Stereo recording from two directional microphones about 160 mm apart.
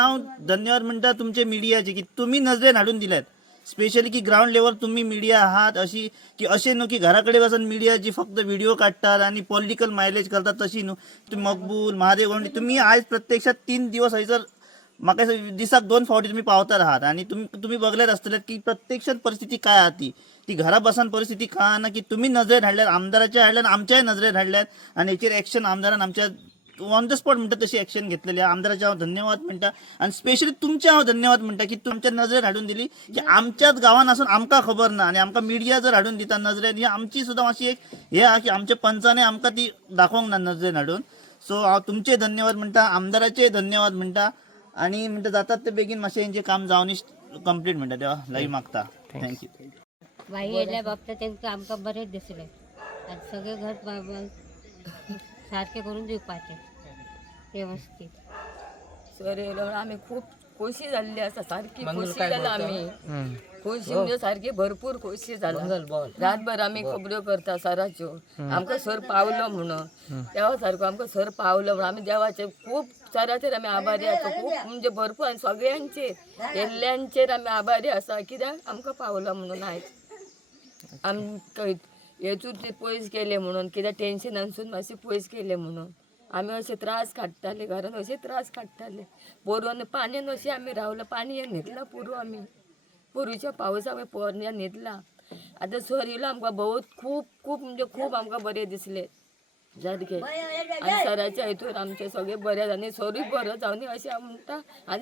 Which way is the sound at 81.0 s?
10° right (ahead or behind).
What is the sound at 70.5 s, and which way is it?
Speech, 40° right (ahead or behind).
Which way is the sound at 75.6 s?
10° right (ahead or behind).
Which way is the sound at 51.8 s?
5° left (ahead or behind).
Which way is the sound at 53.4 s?
5° left (ahead or behind).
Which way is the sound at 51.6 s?
20° right (ahead or behind).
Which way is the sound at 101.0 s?
10° right (ahead or behind).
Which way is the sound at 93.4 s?
15° right (ahead or behind).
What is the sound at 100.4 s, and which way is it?
A woman's voice, 15° left (ahead or behind).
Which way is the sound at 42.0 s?
30° right (ahead or behind).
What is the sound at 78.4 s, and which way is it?
Speech, 40° right (ahead or behind).